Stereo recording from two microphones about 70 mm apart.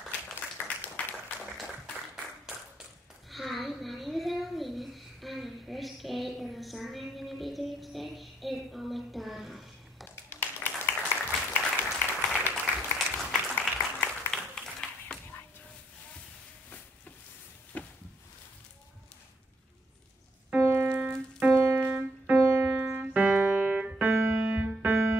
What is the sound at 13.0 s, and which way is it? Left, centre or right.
Applause, centre.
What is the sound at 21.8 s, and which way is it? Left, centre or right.
Music, right.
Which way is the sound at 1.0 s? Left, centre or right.
Left.